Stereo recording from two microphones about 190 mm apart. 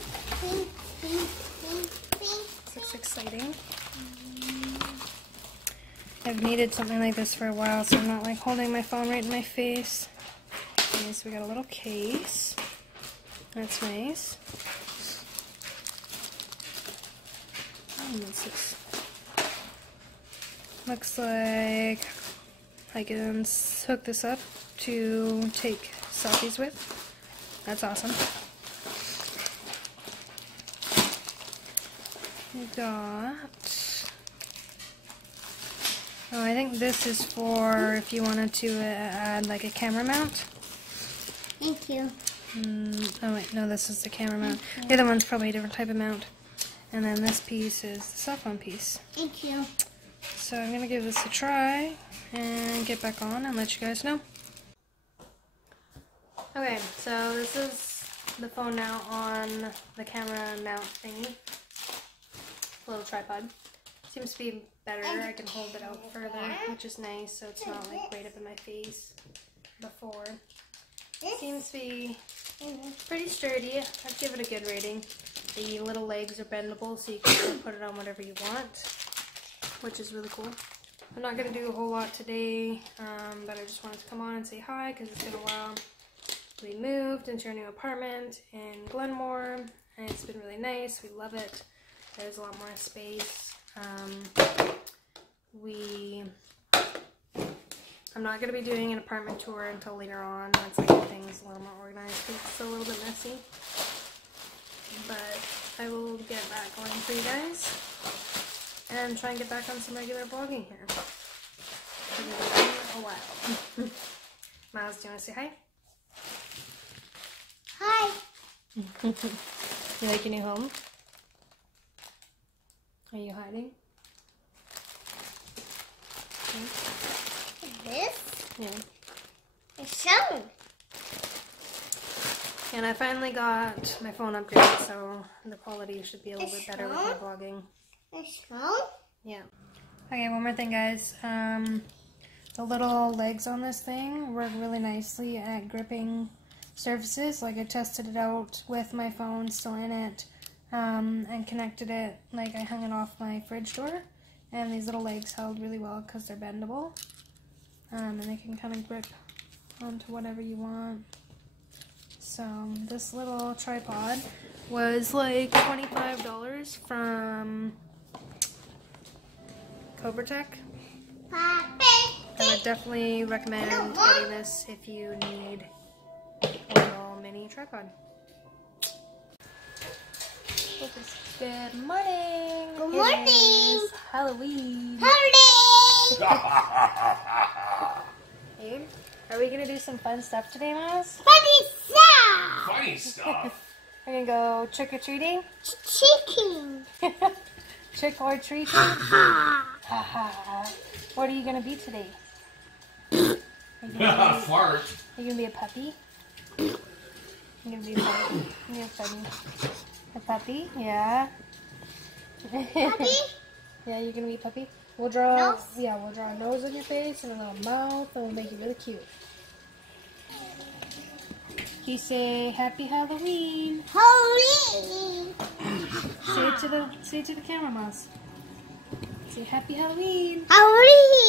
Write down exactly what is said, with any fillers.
This looks exciting. I've needed something like this for a while, so I'm not like holding my phone right in my face. Okay, so we got a little case. That's nice. Oh, what's this? Looks like I can hook this up to take selfies with. That's awesome. We got, oh, I think this is for if you wanted to uh, add like a camera mount. Thank you. Mm, oh wait, no, this is the camera mount. The other one's probably a different type of mount. And then this piece is the cell phone piece. Thank you. So I'm going to give this a try and get back on and let you guys know. Okay, so this is the phone now on the camera mount thingy. Little tripod. Seems to be better. I can hold it out further, which is nice, so it's not like right up in my face before. Seems to be pretty sturdy. I'd give it a good rating. The little legs are bendable, so you can put it on whatever you want, which is really cool. I'm not going to do a whole lot today, um, but I just wanted to come on and say hi because it's been a while. We moved into our new apartment in Glenmore, and it's been really nice. We love it. There's a lot more space. Um, we, I'm not going to be doing an apartment tour until later on once I get things a little more organized because it's still a little bit messy. But I will get that going for you guys and try and get back on some regular vlogging here. It's been a while. Miles, do you want to say hi? Hi! You like your new home? Are you hiding? Okay. This? Yeah. It's shown. And I finally got my phone upgraded, so the quality should be a little bit better with my vlogging. It's shown? Yeah. Okay, one more thing, guys. Um, the little legs on this thing work really nicely at gripping surfaces. Like I tested it out with my phone still in it. Um, and connected it, like I hung it off my fridge door, and these little legs held really well because they're bendable, um, and they can kind of grip onto whatever you want. So this little tripod was like twenty-five dollars from Cobra Tech. I would definitely recommend getting this if you need a little mini tripod. Good morning. Good morning. It is Halloween. Halloween. Hey, are we gonna do some fun stuff today, Miles? Funny stuff. Funny stuff. We're gonna go trick or treating. Tricking. Trick or treating. Ha ha. What are you gonna be today? Gonna fart. Are you gonna be a puppy? You're gonna be a puppy. You're funny. A puppy? Yeah. Puppy? Yeah, you're gonna be a puppy? We'll draw nose? Yeah, we'll draw a nose on your face and a little mouth, and we'll make you really cute. Can you say Happy Halloween? Halloween! Say it to the say it to the camera, Mouse. Say Happy Halloween! Halloween!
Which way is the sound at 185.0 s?
5° left (ahead or behind).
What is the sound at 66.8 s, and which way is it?
Speech, 5° left (ahead or behind).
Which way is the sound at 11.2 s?
5° left (ahead or behind).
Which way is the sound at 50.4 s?
Centre (ahead or behind).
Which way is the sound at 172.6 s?
Centre (ahead or behind).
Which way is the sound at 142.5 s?
15° right (ahead or behind).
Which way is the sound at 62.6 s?
10° left (ahead or behind).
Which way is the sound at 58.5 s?
10° left (ahead or behind).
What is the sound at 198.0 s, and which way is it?
Speech, 10° right (ahead or behind).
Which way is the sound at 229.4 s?
50° right (ahead or behind).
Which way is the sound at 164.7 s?
Centre (ahead or behind).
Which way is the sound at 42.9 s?
Centre (ahead or behind).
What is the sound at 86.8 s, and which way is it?
Speech, 5° left (ahead or behind).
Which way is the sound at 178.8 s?
10° left (ahead or behind).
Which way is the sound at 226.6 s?
35° right (ahead or behind).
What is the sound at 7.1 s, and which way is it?
Speech, 10° left (ahead or behind).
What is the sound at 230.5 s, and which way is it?
Speech, 15° left (ahead or behind).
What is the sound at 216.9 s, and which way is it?
Speech, 20° right (ahead or behind).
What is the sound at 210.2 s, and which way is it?
A woman's voice, 10° right (ahead or behind).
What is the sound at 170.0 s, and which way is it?
Speech, 10° right (ahead or behind).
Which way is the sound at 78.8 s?
20° left (ahead or behind).